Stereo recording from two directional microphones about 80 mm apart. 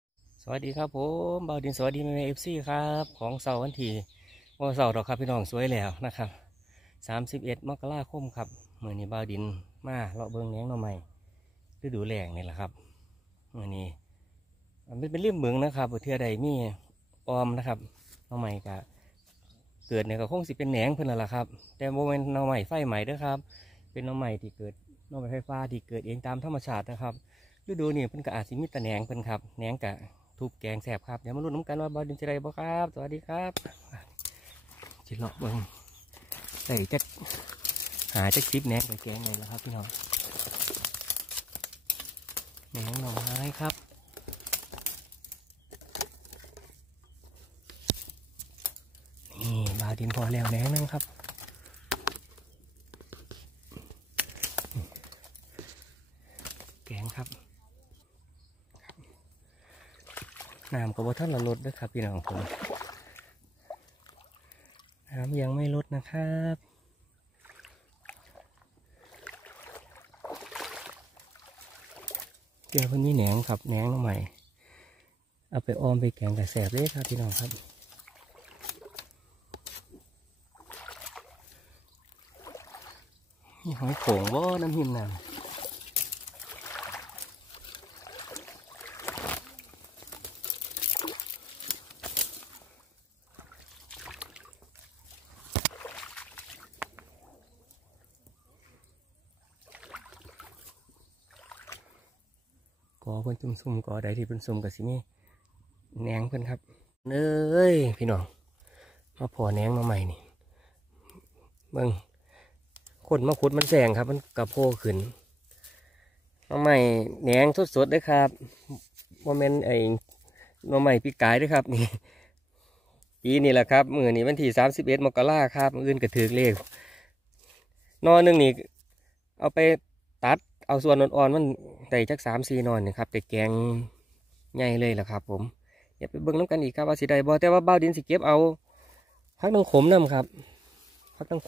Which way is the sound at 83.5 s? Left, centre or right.
Centre.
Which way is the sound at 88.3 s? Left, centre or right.
Left.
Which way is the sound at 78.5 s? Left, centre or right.
Centre.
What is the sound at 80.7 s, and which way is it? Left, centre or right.
Rowboat, centre.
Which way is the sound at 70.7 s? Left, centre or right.
Centre.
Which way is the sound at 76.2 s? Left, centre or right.
Right.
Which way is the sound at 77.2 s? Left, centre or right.
Right.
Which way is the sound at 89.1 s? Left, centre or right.
Centre.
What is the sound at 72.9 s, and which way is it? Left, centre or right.
Speech, right.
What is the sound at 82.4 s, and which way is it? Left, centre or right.
Boat, left.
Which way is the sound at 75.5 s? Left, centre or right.
Right.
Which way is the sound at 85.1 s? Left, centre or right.
Left.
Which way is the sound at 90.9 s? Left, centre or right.
Left.